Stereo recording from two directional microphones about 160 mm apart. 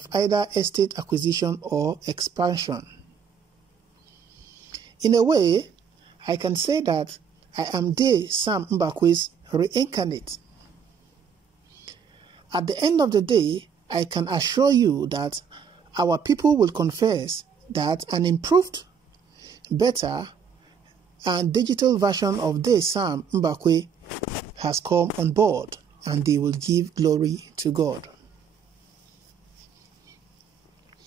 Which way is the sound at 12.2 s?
30° right (ahead or behind).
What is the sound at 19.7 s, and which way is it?
Speech, 25° right (ahead or behind).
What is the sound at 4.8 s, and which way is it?
A woman's voice, 20° right (ahead or behind).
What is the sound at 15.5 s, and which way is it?
Speech, 25° right (ahead or behind).